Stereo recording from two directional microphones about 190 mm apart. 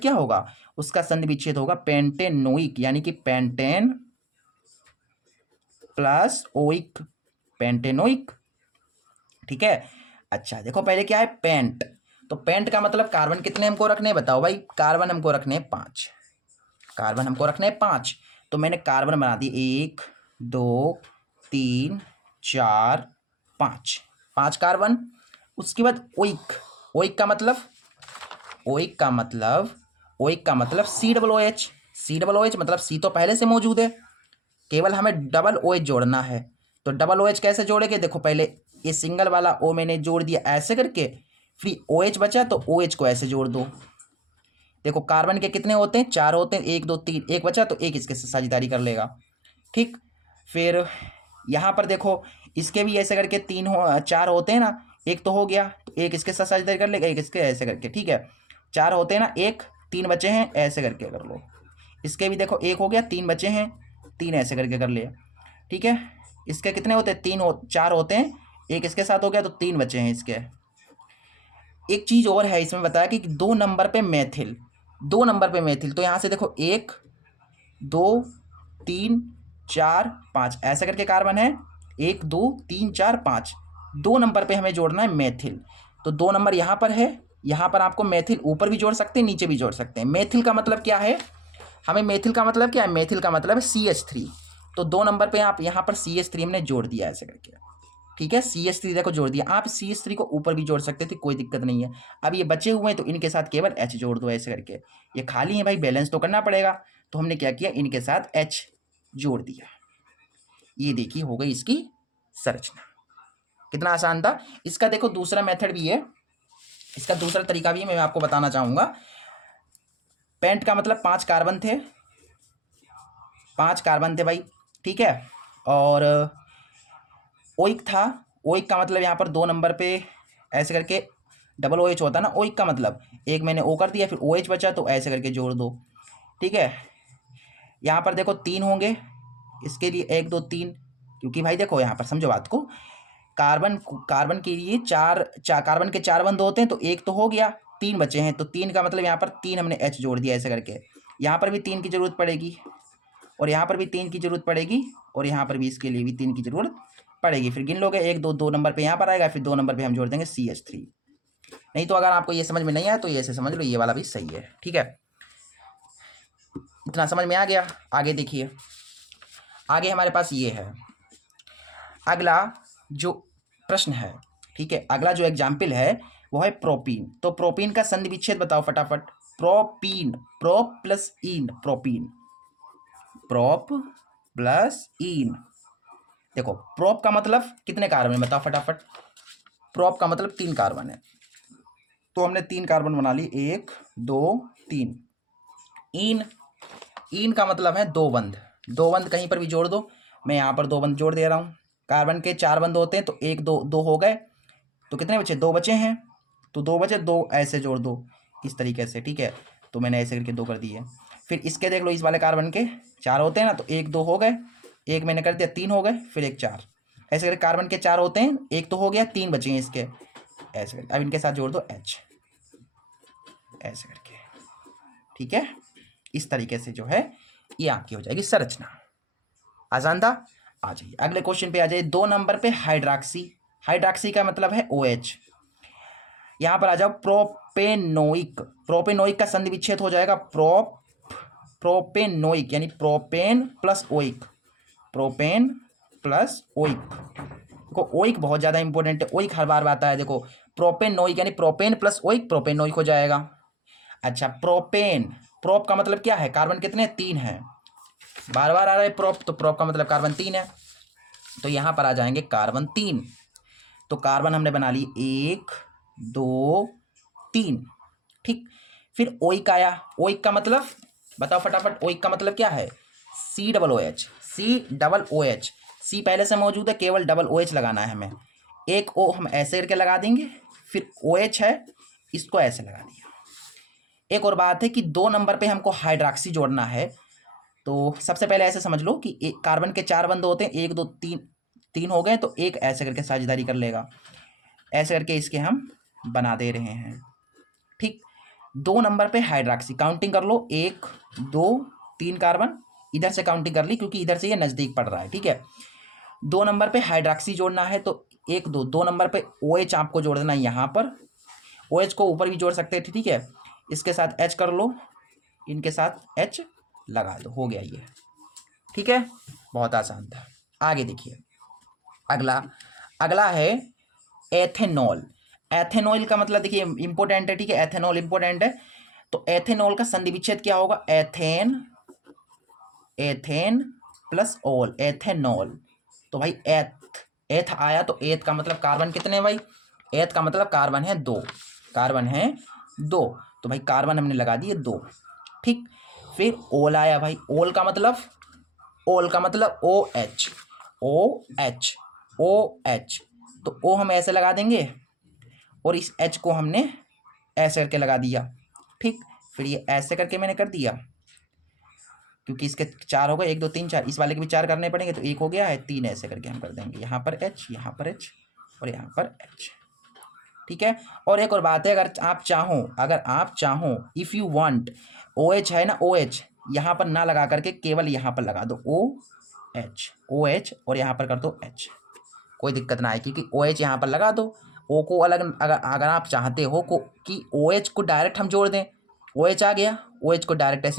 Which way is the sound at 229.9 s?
20° right (ahead or behind).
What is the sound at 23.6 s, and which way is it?
Speech, 35° right (ahead or behind).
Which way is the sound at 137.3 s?
35° right (ahead or behind).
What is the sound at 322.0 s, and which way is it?
A man's voice, 20° right (ahead or behind).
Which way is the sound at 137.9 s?
35° right (ahead or behind).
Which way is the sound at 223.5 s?
40° right (ahead or behind).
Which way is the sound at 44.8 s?
30° right (ahead or behind).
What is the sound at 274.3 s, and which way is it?
Speech, 15° right (ahead or behind).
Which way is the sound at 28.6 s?
25° right (ahead or behind).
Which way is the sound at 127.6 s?
35° right (ahead or behind).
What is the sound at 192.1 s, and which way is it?
Speech, 35° right (ahead or behind).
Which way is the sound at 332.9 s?
40° right (ahead or behind).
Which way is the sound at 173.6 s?
30° right (ahead or behind).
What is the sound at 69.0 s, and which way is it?
Speech, 40° right (ahead or behind).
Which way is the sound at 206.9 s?
40° right (ahead or behind).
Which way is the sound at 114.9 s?
35° right (ahead or behind).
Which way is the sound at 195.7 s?
35° right (ahead or behind).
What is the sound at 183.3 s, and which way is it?
Speech, 45° right (ahead or behind).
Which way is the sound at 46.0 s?
30° right (ahead or behind).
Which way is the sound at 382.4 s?
20° right (ahead or behind).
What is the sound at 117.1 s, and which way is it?
Speech, 30° right (ahead or behind).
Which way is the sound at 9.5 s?
35° right (ahead or behind).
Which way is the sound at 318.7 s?
15° right (ahead or behind).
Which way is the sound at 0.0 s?
30° right (ahead or behind).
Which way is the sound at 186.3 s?
45° right (ahead or behind).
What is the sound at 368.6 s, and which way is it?
Speech, 40° right (ahead or behind).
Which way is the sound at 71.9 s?
35° right (ahead or behind).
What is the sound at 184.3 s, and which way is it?
Speech, 45° right (ahead or behind).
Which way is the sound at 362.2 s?
35° right (ahead or behind).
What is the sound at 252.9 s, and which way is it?
Speech, 30° right (ahead or behind).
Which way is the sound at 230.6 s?
30° right (ahead or behind).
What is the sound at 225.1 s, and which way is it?
A man's voice, 40° right (ahead or behind).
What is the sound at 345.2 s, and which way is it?
Speech, 35° right (ahead or behind).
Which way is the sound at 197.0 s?
25° right (ahead or behind).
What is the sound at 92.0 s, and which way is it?
Speech, 25° right (ahead or behind).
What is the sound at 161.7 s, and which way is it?
Speech, 35° right (ahead or behind).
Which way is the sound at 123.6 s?
35° right (ahead or behind).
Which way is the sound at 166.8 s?
25° right (ahead or behind).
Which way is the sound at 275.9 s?
35° right (ahead or behind).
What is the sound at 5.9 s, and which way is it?
Speech, 35° right (ahead or behind).